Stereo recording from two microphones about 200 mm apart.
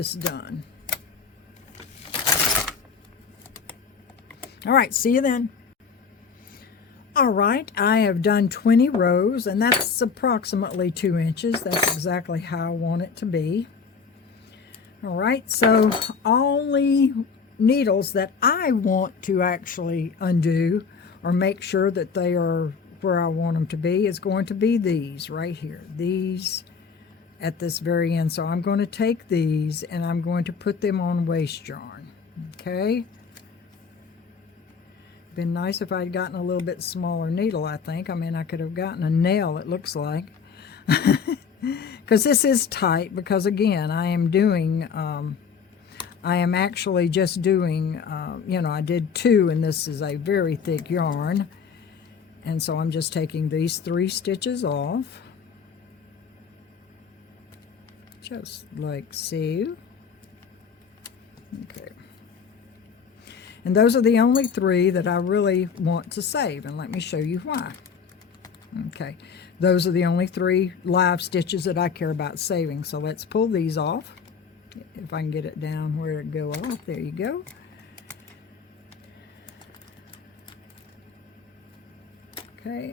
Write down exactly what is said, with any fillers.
is done. All right, see you then. All right, I have done twenty rows, and that's approximately two inches. That's exactly how I want it to be. All right, so only needles that I want to actually undo or make sure that they are where I want them to be is going to be these right here. These at this very end. So I'm going to take these and I'm going to put them on waste yarn. Okay. Been nice if I'd gotten a little bit smaller needle, I think. I mean, I could have gotten a nail, it looks like. Because this is tight, because again, I am doing, um, I am actually just doing, uh, you know, I did two, and this is a very thick yarn. And so I'm just taking these three stitches off. Just like so. Okay. And those are the only three that I really want to save, and let me show you why. Okay, those are the only three live stitches that I care about saving. So let's pull these off. If I can get it down where it go off. There you go. Okay,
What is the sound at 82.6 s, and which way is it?
Speech, 60° left (ahead or behind).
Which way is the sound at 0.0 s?
55° left (ahead or behind).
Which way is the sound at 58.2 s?
55° left (ahead or behind).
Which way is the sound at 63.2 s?
55° left (ahead or behind).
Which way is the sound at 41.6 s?
55° left (ahead or behind).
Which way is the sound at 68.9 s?
55° left (ahead or behind).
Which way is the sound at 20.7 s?
55° left (ahead or behind).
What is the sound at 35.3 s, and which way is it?
Speech, 55° left (ahead or behind).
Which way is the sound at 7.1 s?
45° left (ahead or behind).